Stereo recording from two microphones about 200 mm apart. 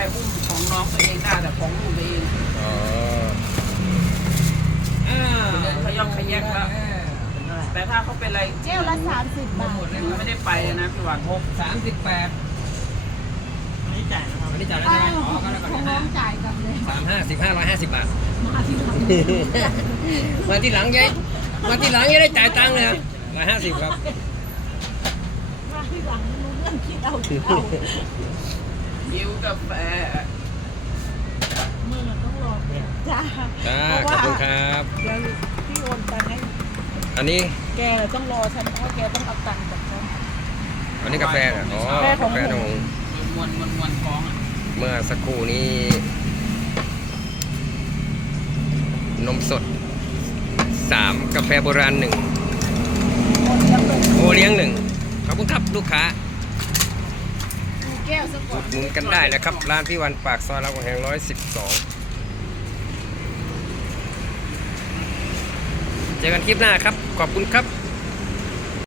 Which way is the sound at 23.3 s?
40° left (ahead or behind).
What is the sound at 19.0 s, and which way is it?
Speech, 45° left (ahead or behind).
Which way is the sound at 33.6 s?
30° left (ahead or behind).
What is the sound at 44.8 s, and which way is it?
Speech, 5° right (ahead or behind).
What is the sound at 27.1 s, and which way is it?
Speech, 25° left (ahead or behind).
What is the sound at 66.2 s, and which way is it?
Speech, 10° left (ahead or behind).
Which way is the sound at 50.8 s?
5° right (ahead or behind).